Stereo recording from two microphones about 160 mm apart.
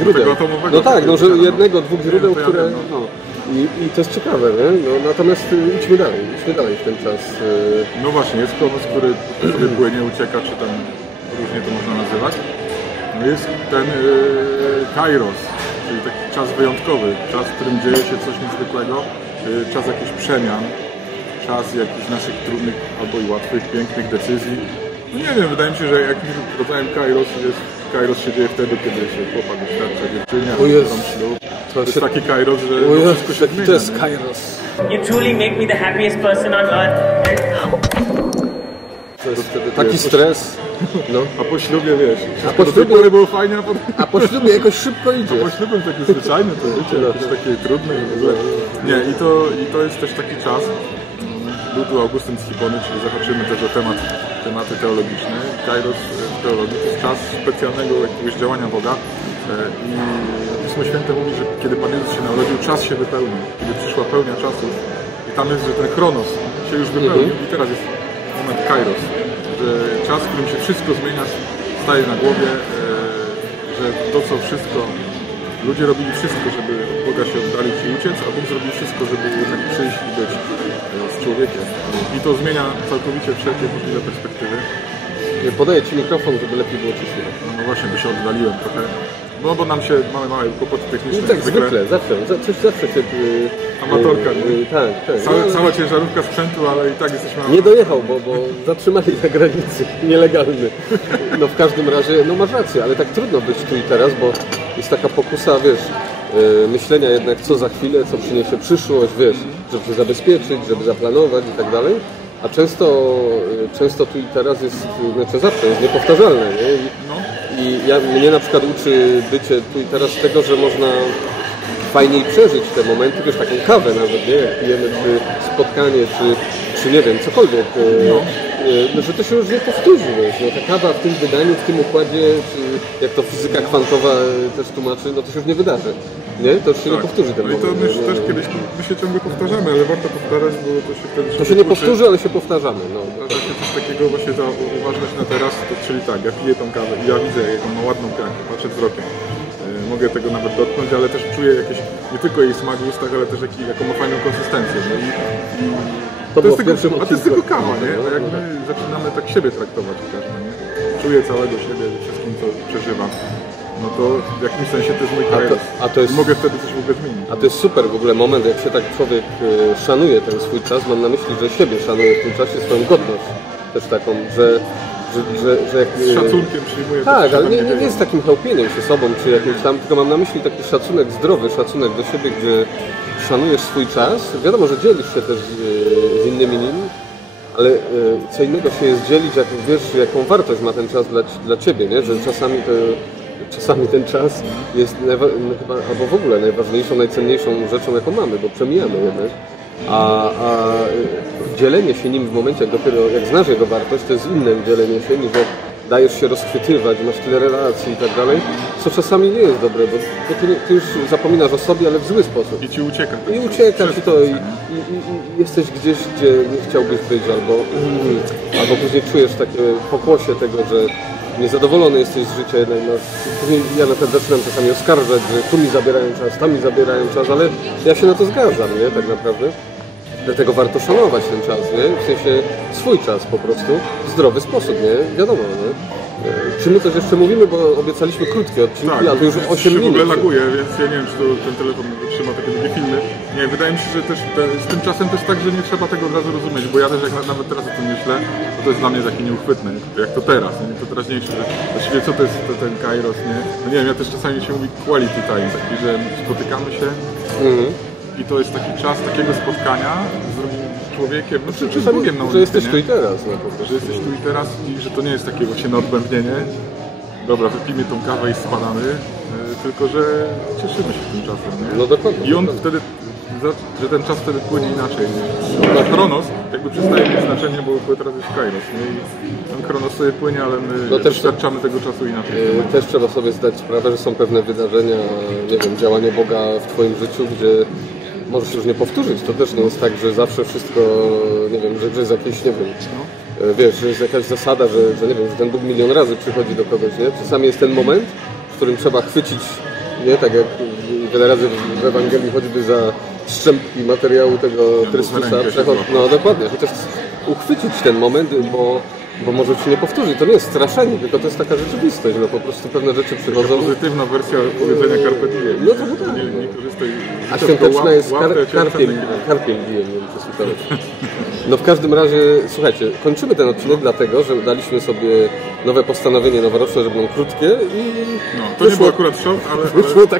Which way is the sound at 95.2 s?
15° left (ahead or behind).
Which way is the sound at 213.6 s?
20° right (ahead or behind).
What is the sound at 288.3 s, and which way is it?
Speech, 20° right (ahead or behind).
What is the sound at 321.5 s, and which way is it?
A man's voice, 20° right (ahead or behind).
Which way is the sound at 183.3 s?
20° right (ahead or behind).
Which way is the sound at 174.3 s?
20° right (ahead or behind).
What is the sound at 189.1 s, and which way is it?
Speech, 20° right (ahead or behind).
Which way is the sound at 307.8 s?
20° right (ahead or behind).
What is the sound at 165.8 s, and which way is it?
Music, 20° right (ahead or behind).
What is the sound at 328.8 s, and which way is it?
Speech, 15° left (ahead or behind).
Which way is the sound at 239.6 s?
15° left (ahead or behind).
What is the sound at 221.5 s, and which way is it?
Speech, 20° right (ahead or behind).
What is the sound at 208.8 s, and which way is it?
A man's voice, 15° right (ahead or behind).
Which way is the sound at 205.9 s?
20° right (ahead or behind).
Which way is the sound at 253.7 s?
10° left (ahead or behind).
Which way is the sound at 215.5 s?
15° right (ahead or behind).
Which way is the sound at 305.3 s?
15° right (ahead or behind).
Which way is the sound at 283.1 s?
20° right (ahead or behind).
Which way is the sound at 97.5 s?
20° right (ahead or behind).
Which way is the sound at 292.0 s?
20° right (ahead or behind).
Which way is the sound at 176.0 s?
15° left (ahead or behind).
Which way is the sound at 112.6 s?
20° right (ahead or behind).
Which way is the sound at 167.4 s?
20° right (ahead or behind).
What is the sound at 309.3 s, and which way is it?
A man's voice, 15° right (ahead or behind).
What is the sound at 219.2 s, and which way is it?
Speech, 20° right (ahead or behind).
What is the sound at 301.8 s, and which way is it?
Speech, 15° right (ahead or behind).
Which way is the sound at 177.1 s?
15° right (ahead or behind).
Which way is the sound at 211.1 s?
20° right (ahead or behind).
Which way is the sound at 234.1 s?
15° right (ahead or behind).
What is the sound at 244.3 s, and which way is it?
Speech, 15° left (ahead or behind).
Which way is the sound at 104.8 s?
20° right (ahead or behind).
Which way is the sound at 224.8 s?
20° right (ahead or behind).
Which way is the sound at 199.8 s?
20° right (ahead or behind).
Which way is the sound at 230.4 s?
20° right (ahead or behind).